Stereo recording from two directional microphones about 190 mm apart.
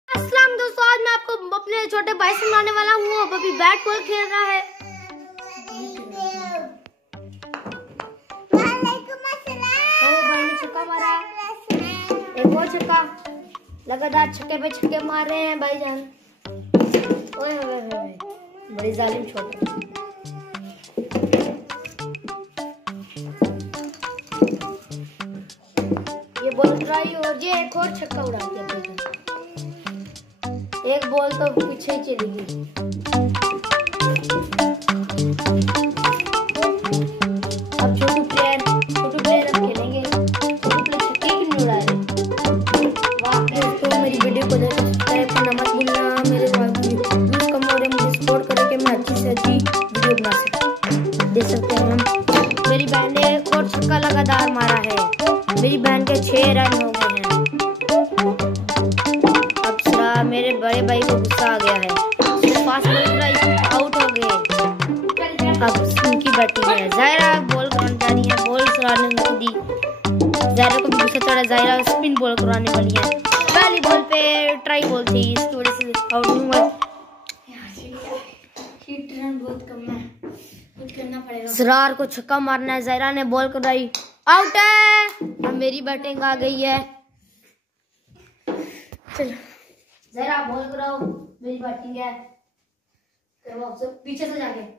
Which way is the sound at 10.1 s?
10° left (ahead or behind).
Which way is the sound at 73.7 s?
Centre (ahead or behind).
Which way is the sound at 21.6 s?
Centre (ahead or behind).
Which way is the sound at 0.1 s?
Centre (ahead or behind).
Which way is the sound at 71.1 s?
Centre (ahead or behind).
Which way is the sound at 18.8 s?
Centre (ahead or behind).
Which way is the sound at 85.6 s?
Centre (ahead or behind).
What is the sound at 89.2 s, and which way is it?
A woman's voice, centre (ahead or behind).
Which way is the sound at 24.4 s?
35° left (ahead or behind).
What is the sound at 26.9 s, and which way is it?
A child's voice, 25° right (ahead or behind).